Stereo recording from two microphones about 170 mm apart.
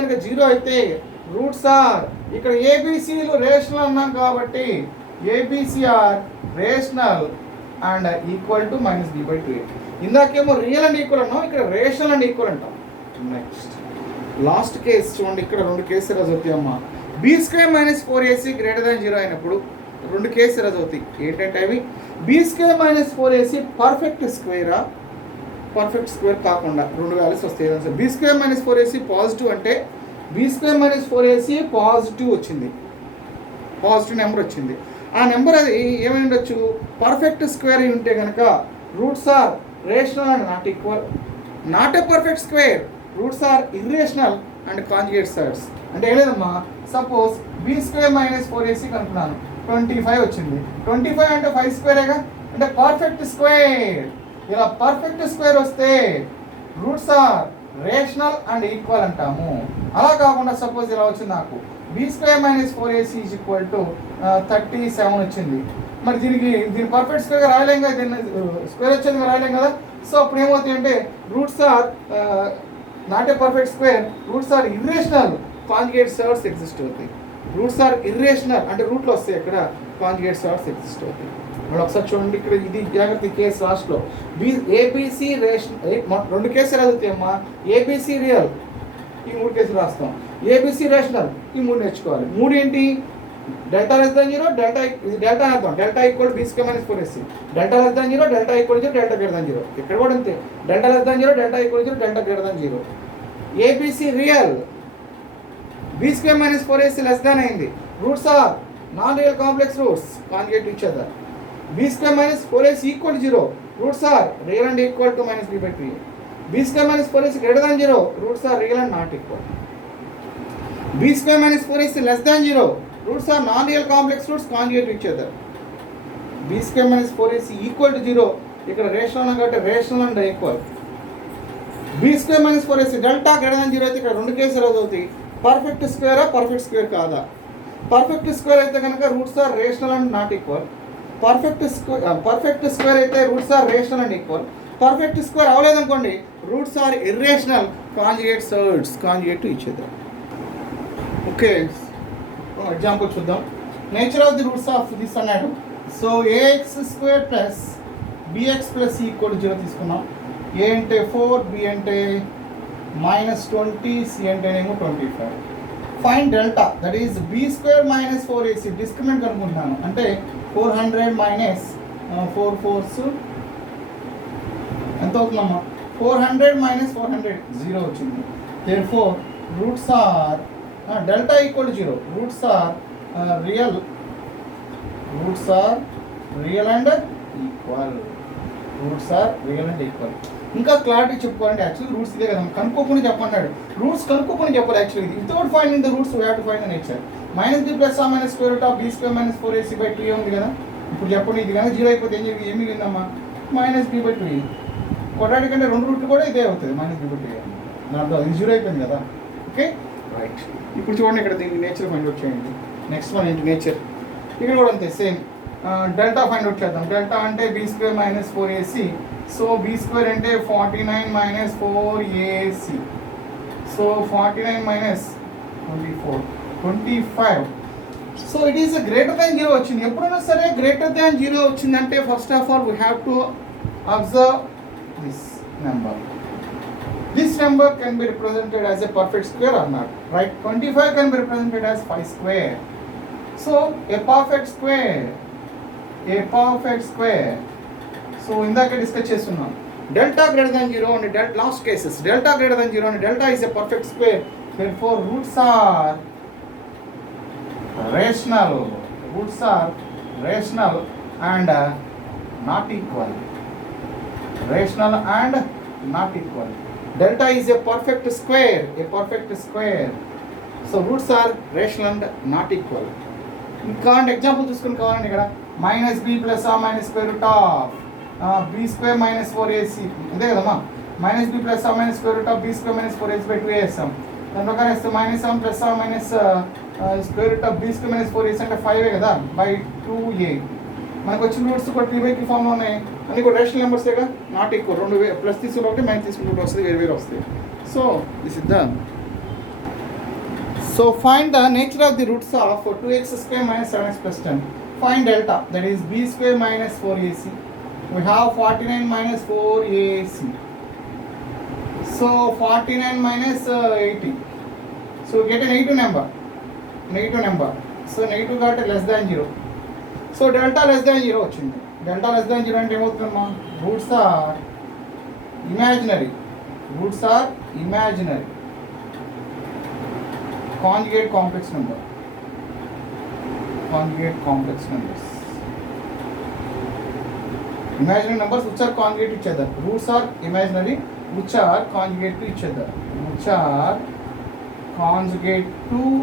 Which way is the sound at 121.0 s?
45° left (ahead or behind).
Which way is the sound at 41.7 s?
65° left (ahead or behind).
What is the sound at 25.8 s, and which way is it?
A woman's voice, 50° left (ahead or behind).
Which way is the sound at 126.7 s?
40° left (ahead or behind).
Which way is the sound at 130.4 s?
40° left (ahead or behind).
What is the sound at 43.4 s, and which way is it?
A woman's voice, 45° left (ahead or behind).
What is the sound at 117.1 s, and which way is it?
Speech, 45° left (ahead or behind).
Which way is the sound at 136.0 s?
40° left (ahead or behind).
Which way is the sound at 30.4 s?
30° left (ahead or behind).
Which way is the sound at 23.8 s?
30° left (ahead or behind).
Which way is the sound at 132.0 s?
35° left (ahead or behind).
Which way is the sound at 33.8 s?
60° left (ahead or behind).